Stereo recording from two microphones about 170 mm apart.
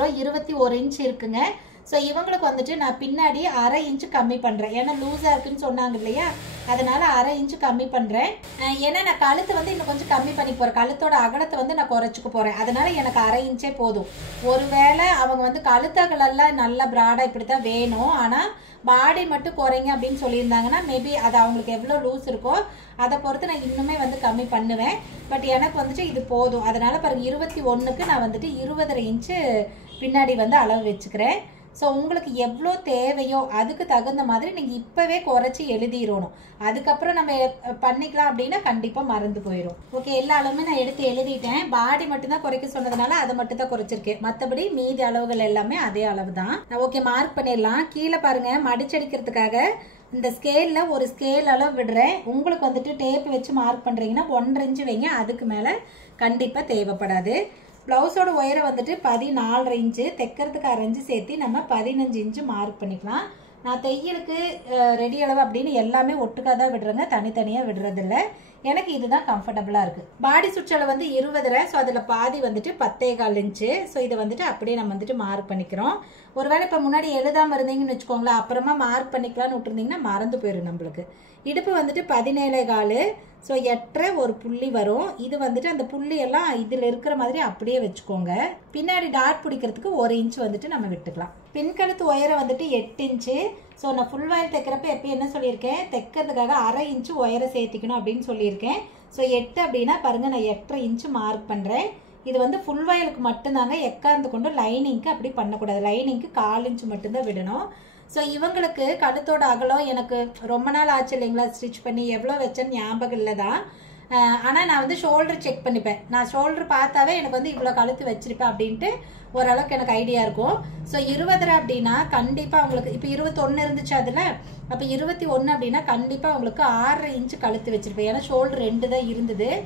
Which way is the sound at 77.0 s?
35° right (ahead or behind).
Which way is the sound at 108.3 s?
50° right (ahead or behind).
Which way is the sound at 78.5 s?
50° right (ahead or behind).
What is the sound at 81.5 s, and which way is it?
A woman's voice, 50° right (ahead or behind).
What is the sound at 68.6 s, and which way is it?
A woman's voice, 45° right (ahead or behind).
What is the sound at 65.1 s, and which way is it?
A woman's voice, 50° right (ahead or behind).